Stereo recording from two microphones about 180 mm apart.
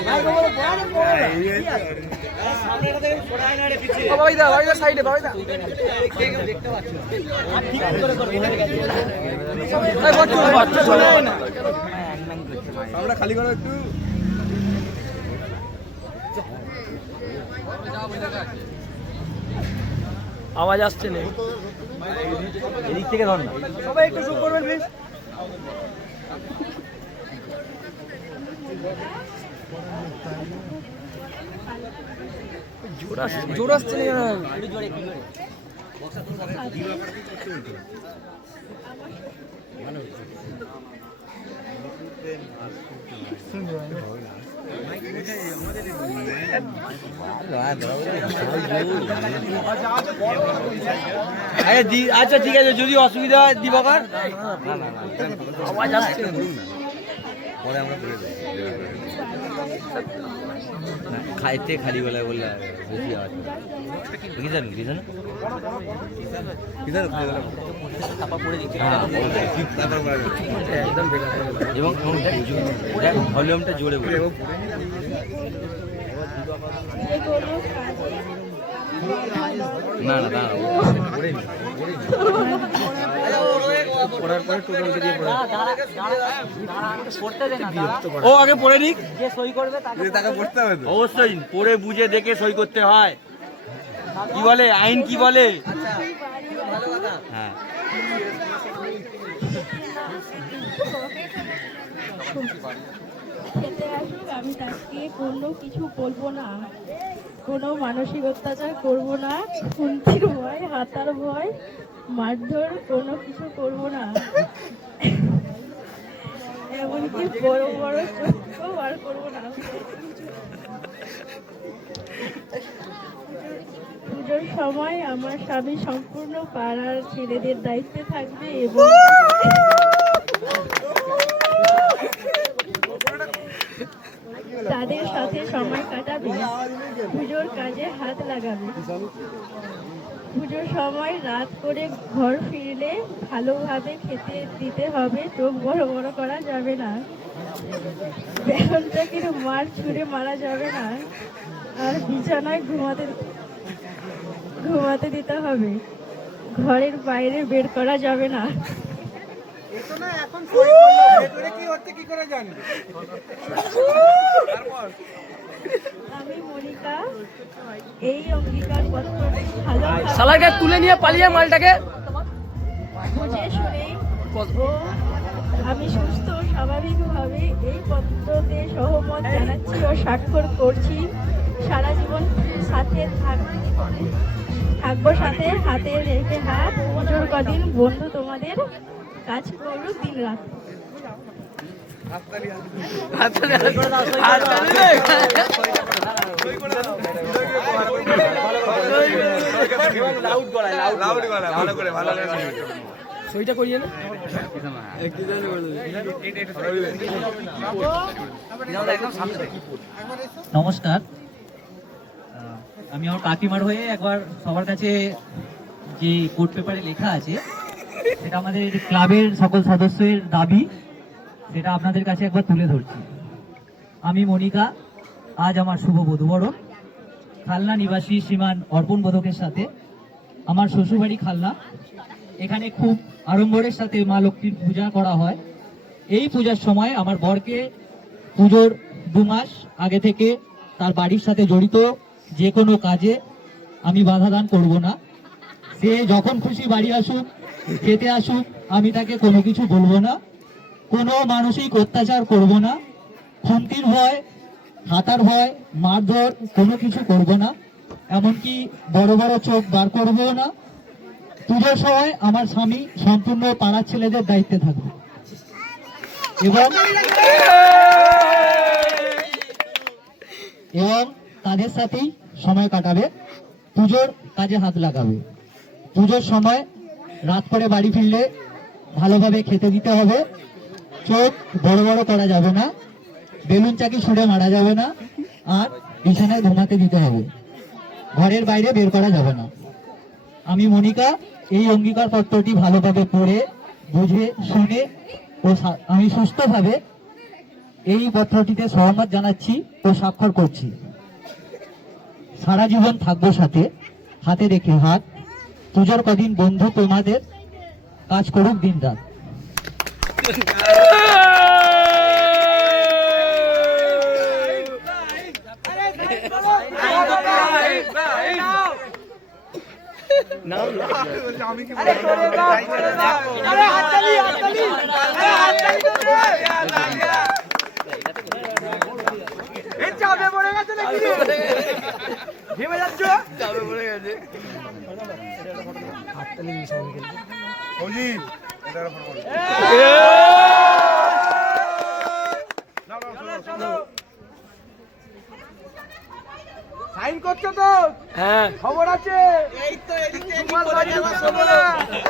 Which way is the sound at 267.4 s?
10° right (ahead or behind).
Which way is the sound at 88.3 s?
35° left (ahead or behind).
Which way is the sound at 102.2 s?
45° right (ahead or behind).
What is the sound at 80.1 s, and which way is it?
A man's voice, 45° left (ahead or behind).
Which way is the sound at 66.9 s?
60° left (ahead or behind).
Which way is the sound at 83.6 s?
60° right (ahead or behind).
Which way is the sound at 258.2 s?
45° left (ahead or behind).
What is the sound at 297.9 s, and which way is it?
A man's voice, 40° left (ahead or behind).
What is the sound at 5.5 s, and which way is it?
Speech, 70° right (ahead or behind).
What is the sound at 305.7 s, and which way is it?
A man's voice, 35° left (ahead or behind).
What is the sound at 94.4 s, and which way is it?
Speech, 35° left (ahead or behind).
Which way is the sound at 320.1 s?
20° left (ahead or behind).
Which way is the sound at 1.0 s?
55° left (ahead or behind).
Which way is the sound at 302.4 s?
40° left (ahead or behind).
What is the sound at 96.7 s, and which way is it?
Speech, 60° right (ahead or behind).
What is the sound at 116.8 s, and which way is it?
A woman's voice, 15° right (ahead or behind).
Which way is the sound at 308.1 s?
35° left (ahead or behind).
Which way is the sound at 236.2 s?
25° left (ahead or behind).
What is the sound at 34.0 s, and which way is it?
Speech, 20° right (ahead or behind).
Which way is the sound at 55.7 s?
Centre (ahead or behind).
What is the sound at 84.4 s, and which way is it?
A man's voice, 60° right (ahead or behind).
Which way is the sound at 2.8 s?
40° right (ahead or behind).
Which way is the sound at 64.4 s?
40° left (ahead or behind).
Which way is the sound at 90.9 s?
40° left (ahead or behind).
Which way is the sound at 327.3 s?
25° left (ahead or behind).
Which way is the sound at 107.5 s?
20° right (ahead or behind).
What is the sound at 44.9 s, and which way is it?
Speech, 65° left (ahead or behind).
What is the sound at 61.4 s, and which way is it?
Speech, 45° left (ahead or behind).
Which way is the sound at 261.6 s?
40° left (ahead or behind).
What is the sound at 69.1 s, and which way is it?
Speech, 55° left (ahead or behind).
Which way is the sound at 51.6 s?
45° left (ahead or behind).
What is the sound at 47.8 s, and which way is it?
Speech, 80° left.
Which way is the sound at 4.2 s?
25° right (ahead or behind).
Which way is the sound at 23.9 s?
15° left (ahead or behind).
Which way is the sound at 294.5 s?
40° left (ahead or behind).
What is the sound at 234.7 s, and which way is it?
A man's voice, 25° left (ahead or behind).